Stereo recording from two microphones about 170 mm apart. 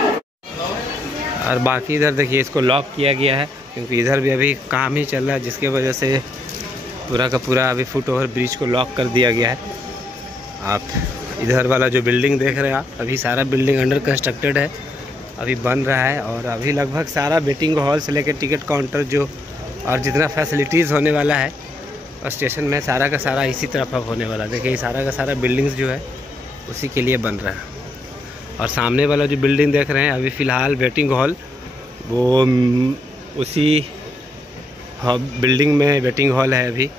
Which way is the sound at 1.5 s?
15° right (ahead or behind).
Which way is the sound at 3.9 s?
15° right (ahead or behind).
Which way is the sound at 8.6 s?
30° right (ahead or behind).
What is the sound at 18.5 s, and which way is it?
Speech, 15° right (ahead or behind).